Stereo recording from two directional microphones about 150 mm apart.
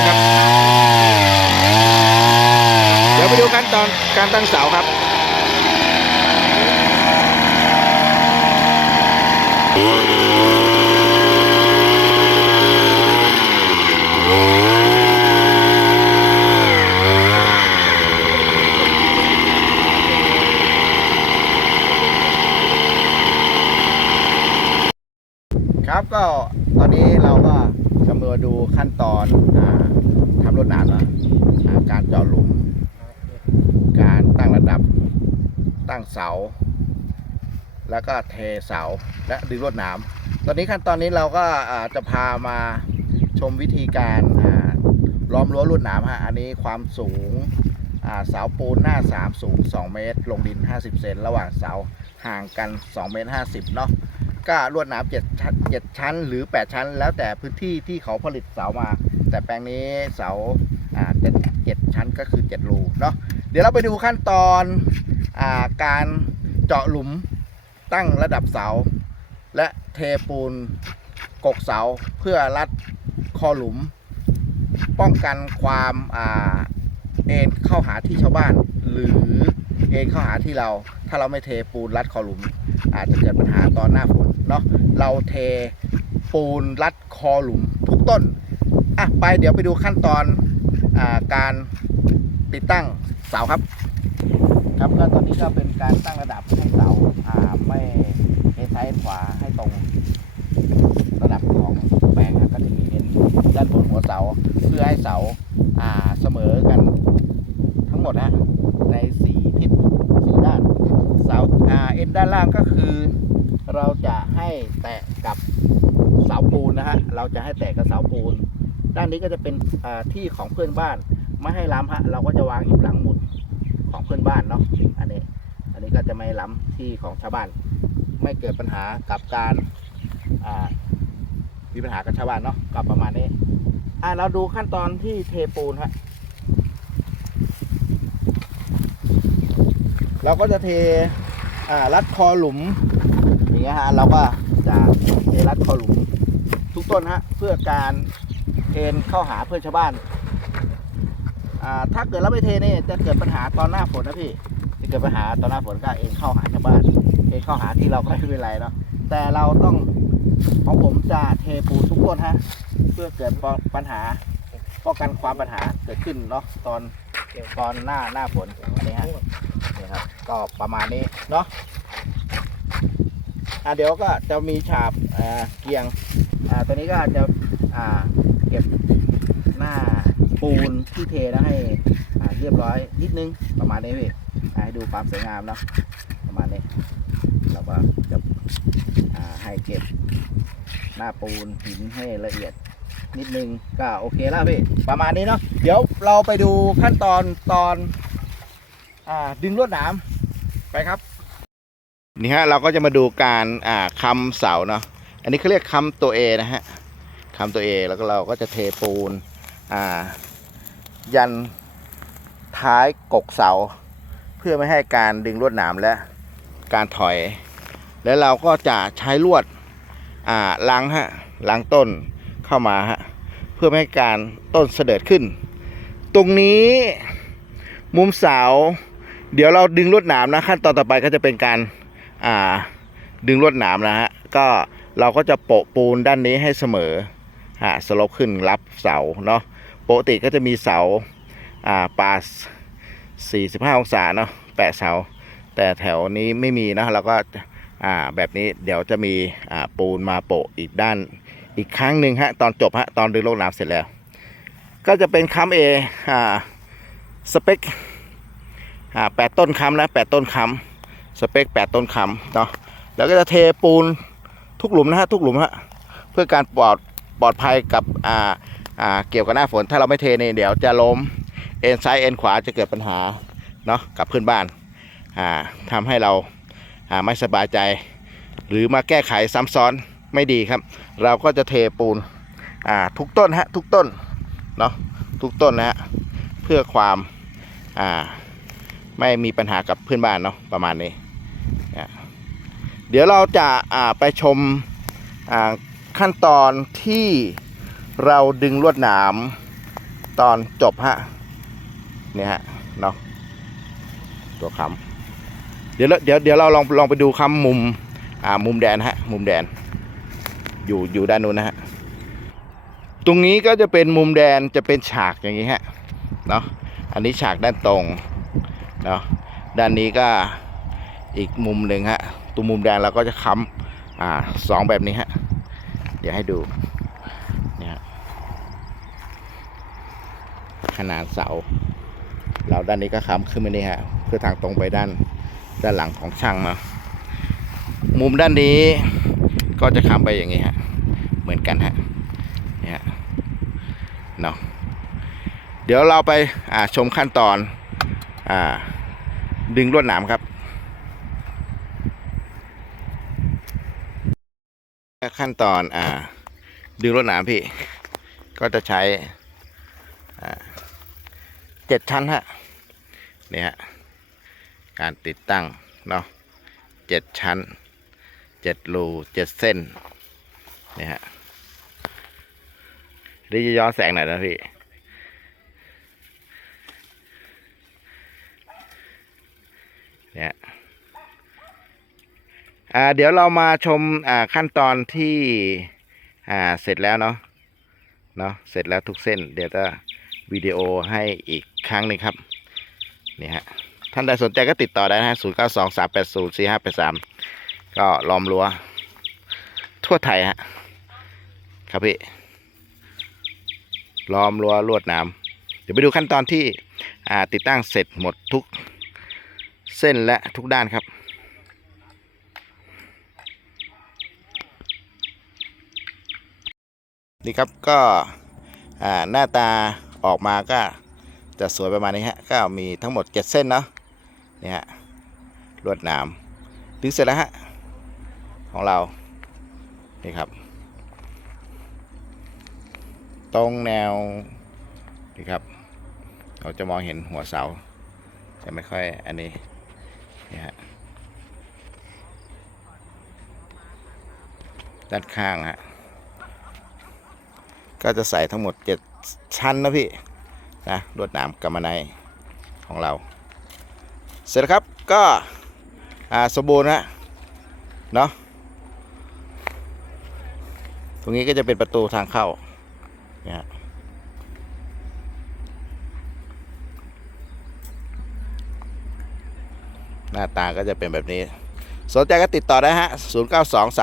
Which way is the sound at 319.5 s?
10° right (ahead or behind).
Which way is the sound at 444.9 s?
5° right (ahead or behind).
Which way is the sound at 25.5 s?
5° left (ahead or behind).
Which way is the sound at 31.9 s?
Centre (ahead or behind).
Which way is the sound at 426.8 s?
5° right (ahead or behind).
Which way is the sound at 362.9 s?
10° right (ahead or behind).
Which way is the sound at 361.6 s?
15° right (ahead or behind).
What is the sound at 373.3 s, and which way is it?
Speech, 15° right (ahead or behind).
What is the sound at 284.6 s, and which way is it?
Speech, 5° right (ahead or behind).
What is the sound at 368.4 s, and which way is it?
Speech, 5° right (ahead or behind).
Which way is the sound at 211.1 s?
20° right (ahead or behind).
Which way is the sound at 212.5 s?
15° right (ahead or behind).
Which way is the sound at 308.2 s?
10° right (ahead or behind).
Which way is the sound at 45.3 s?
Centre (ahead or behind).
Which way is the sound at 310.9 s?
10° right (ahead or behind).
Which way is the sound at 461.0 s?
10° right (ahead or behind).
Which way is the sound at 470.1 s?
5° right (ahead or behind).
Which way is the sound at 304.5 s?
10° right (ahead or behind).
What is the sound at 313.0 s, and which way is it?
Speech, 10° right (ahead or behind).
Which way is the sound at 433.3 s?
5° left (ahead or behind).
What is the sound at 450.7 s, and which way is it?
Speech, 15° right (ahead or behind).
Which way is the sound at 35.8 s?
Centre (ahead or behind).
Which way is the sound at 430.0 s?
5° left (ahead or behind).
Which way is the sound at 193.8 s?
20° right (ahead or behind).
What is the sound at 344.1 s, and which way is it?
Speech, centre (ahead or behind).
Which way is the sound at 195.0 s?
45° right (ahead or behind).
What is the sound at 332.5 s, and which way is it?
Speech, 20° right (ahead or behind).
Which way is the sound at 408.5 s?
20° right (ahead or behind).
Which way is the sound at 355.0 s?
Centre (ahead or behind).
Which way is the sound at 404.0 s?
10° right (ahead or behind).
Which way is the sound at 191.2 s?
15° left (ahead or behind).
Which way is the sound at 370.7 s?
5° right (ahead or behind).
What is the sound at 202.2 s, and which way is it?
Speech, 5° right (ahead or behind).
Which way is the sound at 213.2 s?
15° right (ahead or behind).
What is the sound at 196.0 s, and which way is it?
Speech, 20° right (ahead or behind).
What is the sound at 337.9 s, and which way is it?
Speech, 5° right (ahead or behind).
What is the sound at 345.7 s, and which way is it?
Speech, 5° right (ahead or behind).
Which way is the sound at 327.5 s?
40° right (ahead or behind).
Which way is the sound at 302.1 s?
15° right (ahead or behind).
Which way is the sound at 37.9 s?
Centre (ahead or behind).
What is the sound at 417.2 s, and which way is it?
Speech, 5° right (ahead or behind).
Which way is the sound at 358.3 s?
10° right (ahead or behind).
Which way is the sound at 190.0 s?
15° left (ahead or behind).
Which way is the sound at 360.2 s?
Centre (ahead or behind).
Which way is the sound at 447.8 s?
20° right (ahead or behind).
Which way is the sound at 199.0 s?
10° right (ahead or behind).